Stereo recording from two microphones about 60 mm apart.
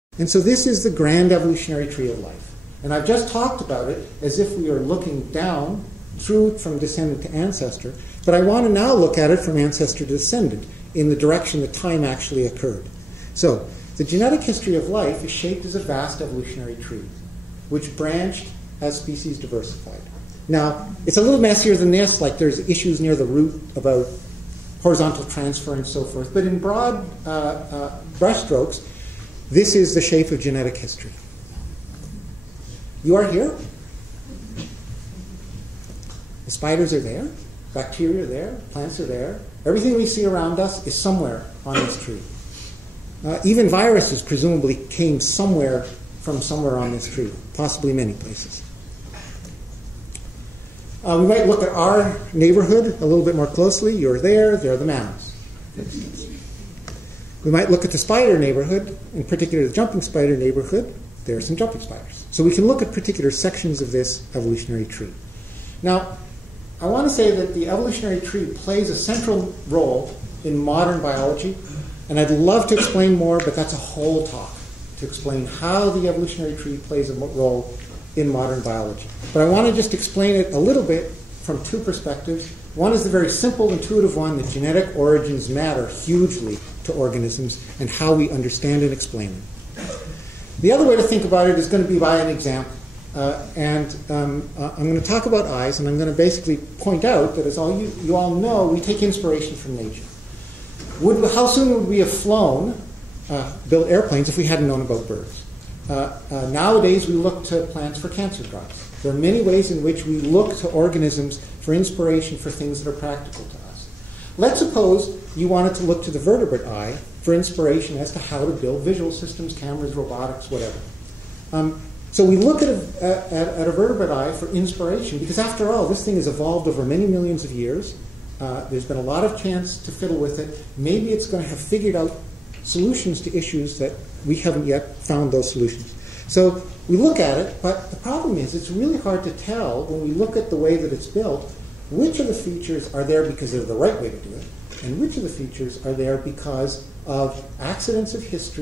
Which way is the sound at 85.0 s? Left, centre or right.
Left.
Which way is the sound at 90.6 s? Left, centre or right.
Left.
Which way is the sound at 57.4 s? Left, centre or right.
Left.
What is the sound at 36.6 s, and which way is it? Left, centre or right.
Speech, left.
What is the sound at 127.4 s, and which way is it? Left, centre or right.
Speech, left.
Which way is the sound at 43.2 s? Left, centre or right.
Left.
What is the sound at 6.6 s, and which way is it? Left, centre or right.
Speech, left.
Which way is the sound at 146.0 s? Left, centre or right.
Left.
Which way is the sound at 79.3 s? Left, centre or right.
Left.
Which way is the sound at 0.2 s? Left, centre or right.
Left.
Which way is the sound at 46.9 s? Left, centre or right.
Left.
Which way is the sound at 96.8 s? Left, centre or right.
Left.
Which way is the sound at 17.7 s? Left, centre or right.
Left.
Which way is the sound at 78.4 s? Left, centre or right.
Left.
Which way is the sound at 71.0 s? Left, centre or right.
Left.